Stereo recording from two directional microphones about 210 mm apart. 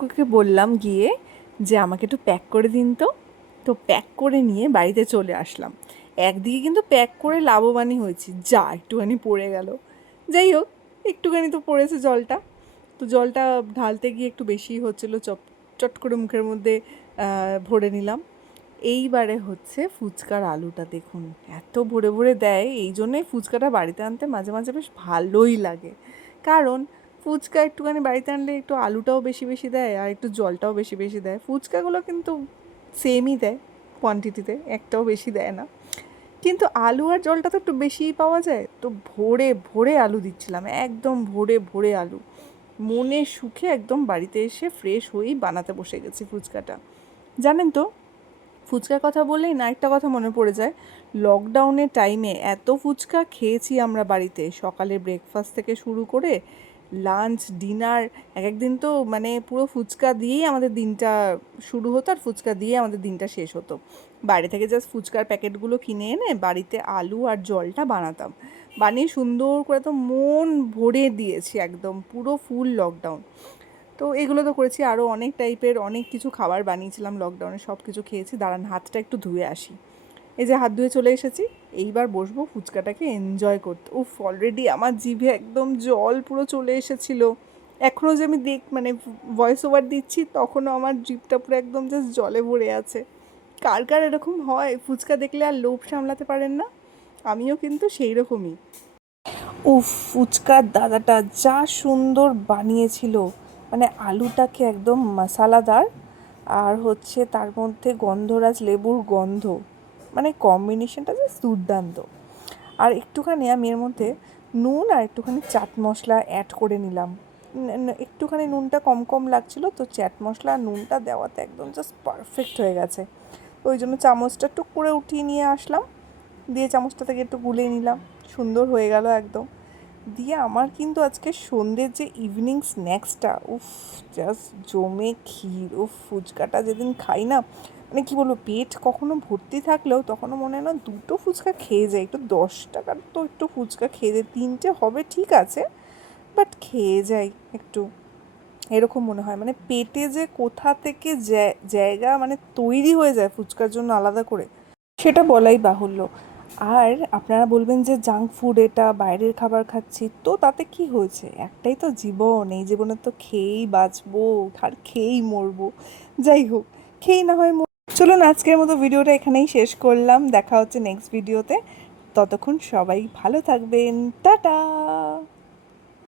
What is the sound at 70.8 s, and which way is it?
Speech, 20° right (ahead or behind).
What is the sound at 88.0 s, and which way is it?
A woman's voice, 25° right (ahead or behind).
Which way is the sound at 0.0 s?
30° right (ahead or behind).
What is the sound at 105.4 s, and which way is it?
Speech, 25° right (ahead or behind).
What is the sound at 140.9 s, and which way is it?
Speech, 25° right (ahead or behind).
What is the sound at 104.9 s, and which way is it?
A woman's voice, 15° right (ahead or behind).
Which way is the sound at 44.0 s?
25° right (ahead or behind).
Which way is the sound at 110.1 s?
20° right (ahead or behind).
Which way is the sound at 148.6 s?
25° right (ahead or behind).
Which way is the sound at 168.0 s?
40° right (ahead or behind).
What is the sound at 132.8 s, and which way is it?
Speech, 20° right (ahead or behind).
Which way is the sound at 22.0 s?
25° right (ahead or behind).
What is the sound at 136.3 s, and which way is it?
Speech, 20° right (ahead or behind).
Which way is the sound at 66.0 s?
25° right (ahead or behind).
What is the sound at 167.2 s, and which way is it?
A woman's voice, 20° right (ahead or behind).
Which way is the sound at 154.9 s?
35° right (ahead or behind).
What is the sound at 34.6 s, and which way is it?
Speech, 20° right (ahead or behind).